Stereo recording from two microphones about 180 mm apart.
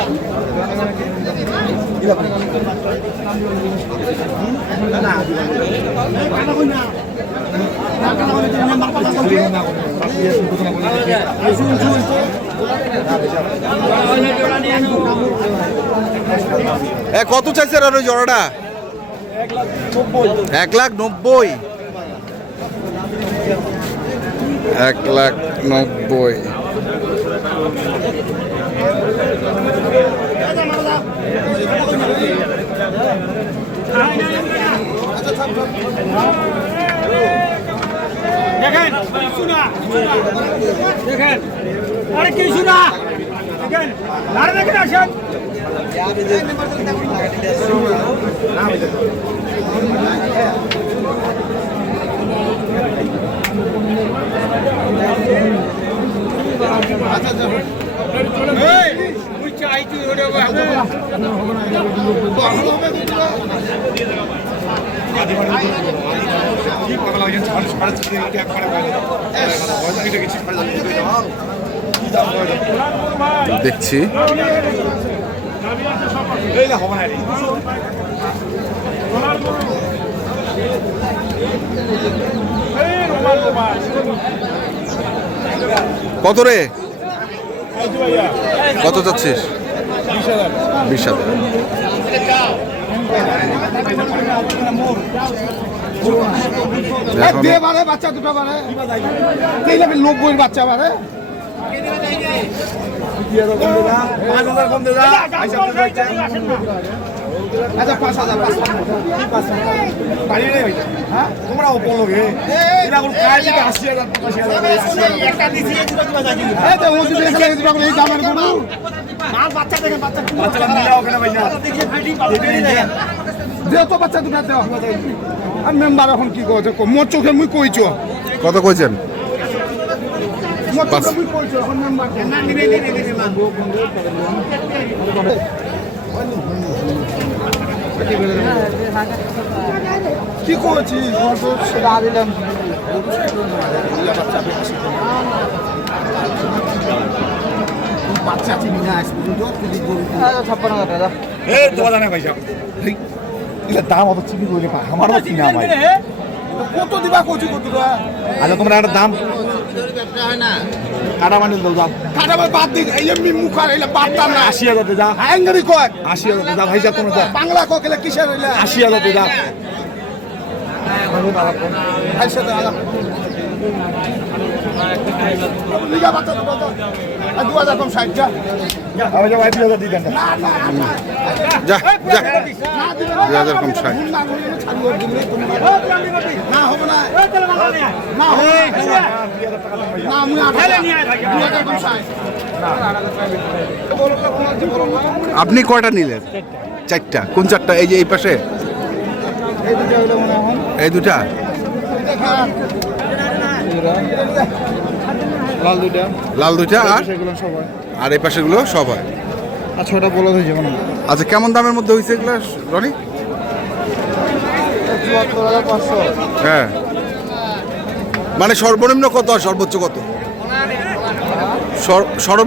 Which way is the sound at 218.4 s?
Centre (ahead or behind).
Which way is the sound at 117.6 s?
65° left (ahead or behind).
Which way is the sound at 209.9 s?
60° left (ahead or behind).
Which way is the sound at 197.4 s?
10° left (ahead or behind).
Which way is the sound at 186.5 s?
40° right (ahead or behind).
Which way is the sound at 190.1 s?
30° right (ahead or behind).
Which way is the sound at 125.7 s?
65° left (ahead or behind).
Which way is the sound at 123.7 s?
65° left (ahead or behind).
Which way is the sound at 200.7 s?
5° right (ahead or behind).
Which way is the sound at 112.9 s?
55° left (ahead or behind).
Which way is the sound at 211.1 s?
25° left (ahead or behind).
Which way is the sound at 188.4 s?
75° left (ahead or behind).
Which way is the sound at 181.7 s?
Centre (ahead or behind).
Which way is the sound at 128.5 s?
15° left (ahead or behind).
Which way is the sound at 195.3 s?
15° left (ahead or behind).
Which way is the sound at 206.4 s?
5° right (ahead or behind).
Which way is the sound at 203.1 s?
90° left.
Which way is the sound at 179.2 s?
55° left (ahead or behind).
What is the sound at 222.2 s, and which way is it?
A man's voice, 5° right (ahead or behind).